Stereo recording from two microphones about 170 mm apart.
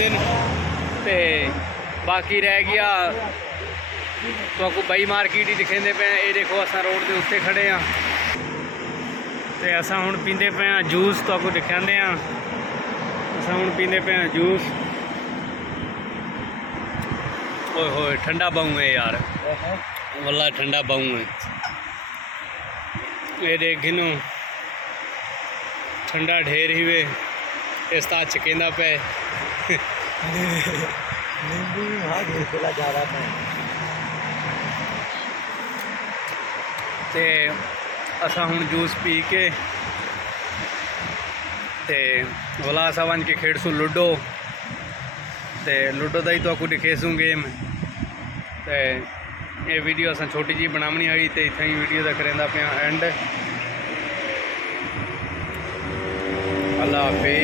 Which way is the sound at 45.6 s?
15° right (ahead or behind).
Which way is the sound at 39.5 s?
Centre (ahead or behind).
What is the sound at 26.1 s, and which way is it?
Speech, 70° right (ahead or behind).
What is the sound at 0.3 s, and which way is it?
Vehicle, 20° left (ahead or behind).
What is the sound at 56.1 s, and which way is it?
Vehicle, centre (ahead or behind).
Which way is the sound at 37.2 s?
15° right (ahead or behind).